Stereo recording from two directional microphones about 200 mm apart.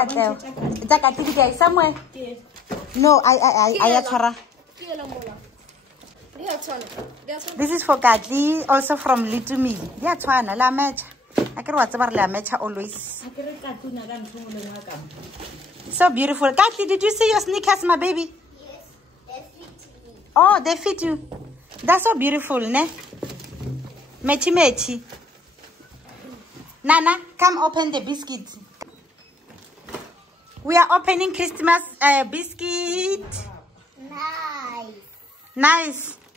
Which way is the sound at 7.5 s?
10° right (ahead or behind).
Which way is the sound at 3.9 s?
Centre (ahead or behind).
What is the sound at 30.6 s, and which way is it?
A woman's voice, 10° right (ahead or behind).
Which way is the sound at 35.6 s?
5° right (ahead or behind).